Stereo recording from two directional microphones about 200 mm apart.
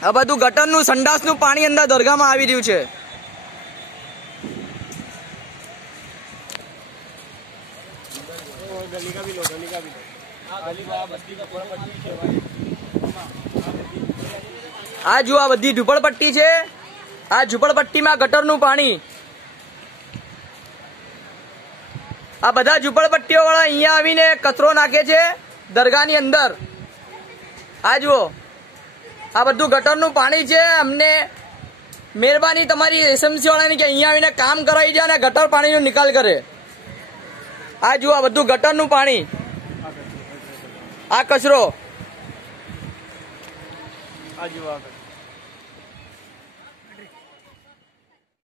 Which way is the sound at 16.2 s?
15° left (ahead or behind).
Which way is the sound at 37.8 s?
15° left (ahead or behind).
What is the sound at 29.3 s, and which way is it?
Speech, 15° left (ahead or behind).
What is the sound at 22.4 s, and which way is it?
A man's voice, 10° left (ahead or behind).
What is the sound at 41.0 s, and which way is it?
A man's voice, 10° left (ahead or behind).